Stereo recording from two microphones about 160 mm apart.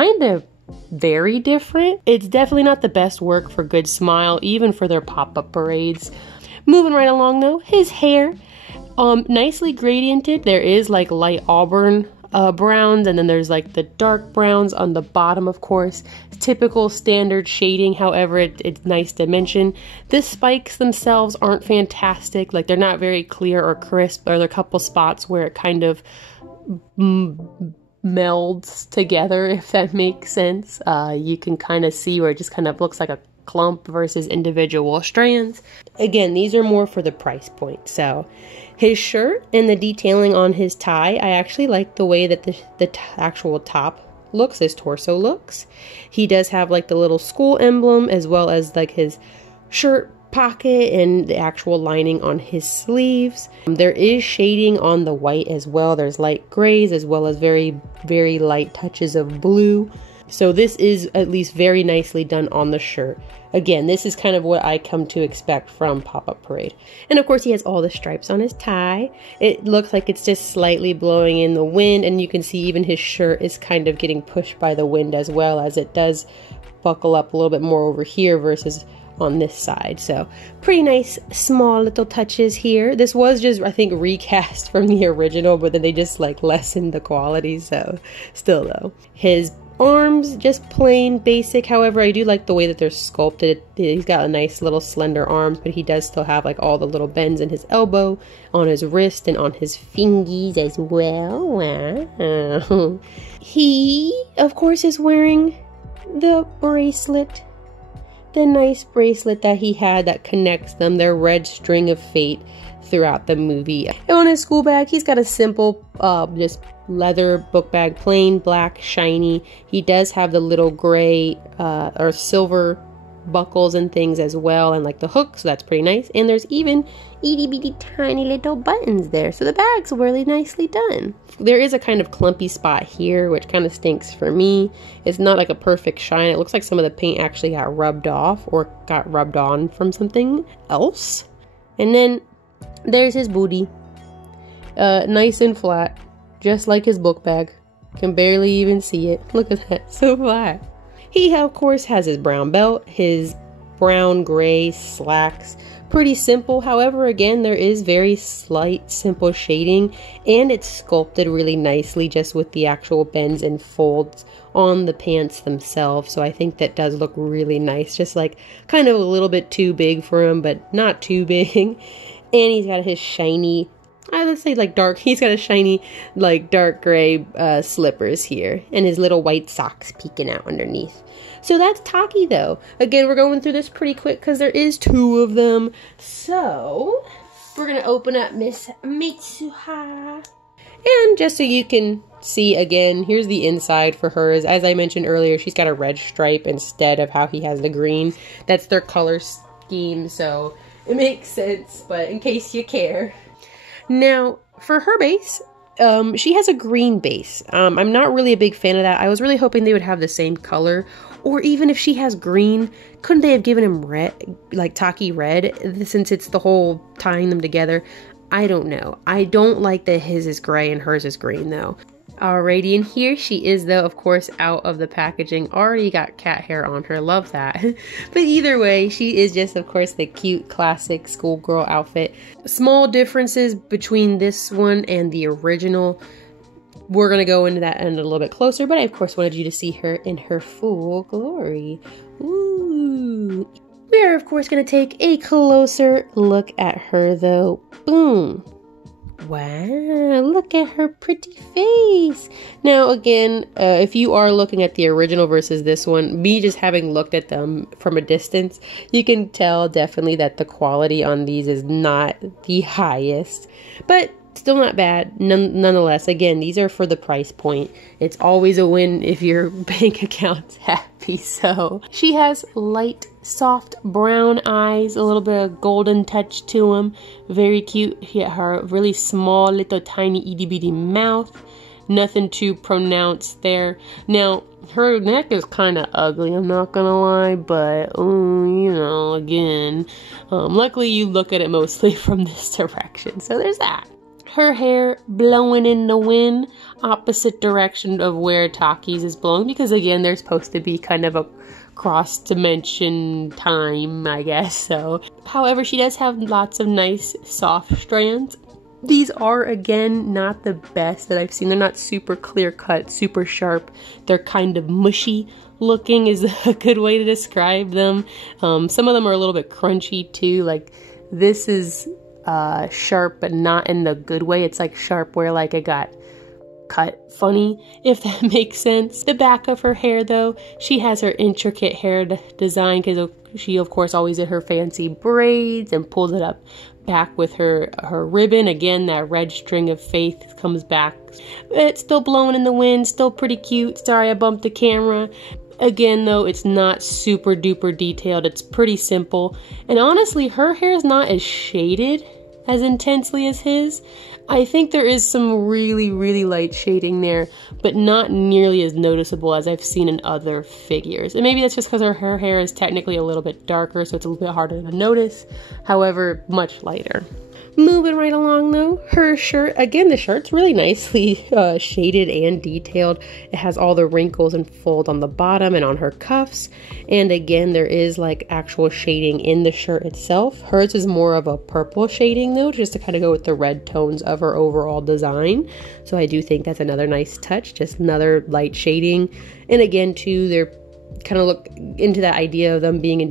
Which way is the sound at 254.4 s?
40° right (ahead or behind).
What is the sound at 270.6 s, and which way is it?
A woman's voice, 20° right (ahead or behind).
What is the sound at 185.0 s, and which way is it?
A woman's voice, 40° right (ahead or behind).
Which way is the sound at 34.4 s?
50° right (ahead or behind).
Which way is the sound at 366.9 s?
60° right (ahead or behind).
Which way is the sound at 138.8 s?
40° right (ahead or behind).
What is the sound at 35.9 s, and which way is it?
Speech, 35° right (ahead or behind).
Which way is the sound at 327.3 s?
35° right (ahead or behind).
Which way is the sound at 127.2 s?
15° right (ahead or behind).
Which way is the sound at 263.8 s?
55° right (ahead or behind).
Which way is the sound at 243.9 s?
90° right.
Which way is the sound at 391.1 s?
65° right (ahead or behind).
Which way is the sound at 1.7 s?
45° right (ahead or behind).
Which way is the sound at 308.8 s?
25° right (ahead or behind).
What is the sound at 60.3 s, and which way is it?
A woman's voice, 45° right (ahead or behind).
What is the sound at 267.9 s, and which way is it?
Speech, 90° right.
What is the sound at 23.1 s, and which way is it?
Speech, 50° right (ahead or behind).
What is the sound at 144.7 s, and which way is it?
Speech, 30° right (ahead or behind).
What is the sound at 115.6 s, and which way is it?
Speech, 30° right (ahead or behind).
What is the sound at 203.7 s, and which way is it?
Speech, 90° right.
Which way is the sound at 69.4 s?
45° right (ahead or behind).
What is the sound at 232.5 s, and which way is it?
Speech, 90° right.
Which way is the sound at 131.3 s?
45° right (ahead or behind).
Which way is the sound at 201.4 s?
50° right (ahead or behind).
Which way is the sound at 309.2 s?
10° right (ahead or behind).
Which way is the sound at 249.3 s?
65° right (ahead or behind).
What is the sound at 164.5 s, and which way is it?
Speech, 40° right (ahead or behind).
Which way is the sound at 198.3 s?
75° right (ahead or behind).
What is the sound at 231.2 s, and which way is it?
Speech, 40° right (ahead or behind).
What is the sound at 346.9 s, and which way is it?
Speech, 40° right (ahead or behind).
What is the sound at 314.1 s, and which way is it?
A woman's voice, 40° right (ahead or behind).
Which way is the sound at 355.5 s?
20° right (ahead or behind).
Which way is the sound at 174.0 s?
50° right (ahead or behind).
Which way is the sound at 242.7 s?
35° right (ahead or behind).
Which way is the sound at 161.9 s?
40° right (ahead or behind).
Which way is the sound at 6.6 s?
55° right (ahead or behind).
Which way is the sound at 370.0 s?
45° right (ahead or behind).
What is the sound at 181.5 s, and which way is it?
A woman's voice, 45° right (ahead or behind).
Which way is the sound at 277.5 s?
35° right (ahead or behind).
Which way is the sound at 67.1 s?
50° right (ahead or behind).